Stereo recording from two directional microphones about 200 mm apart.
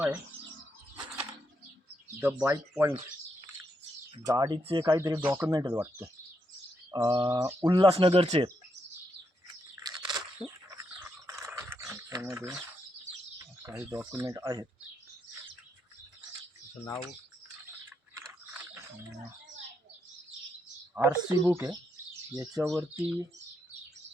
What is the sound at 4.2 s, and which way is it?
Speech, 20° right (ahead or behind).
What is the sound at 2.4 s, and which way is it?
Speech, 15° right (ahead or behind).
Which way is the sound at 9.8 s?
20° right (ahead or behind).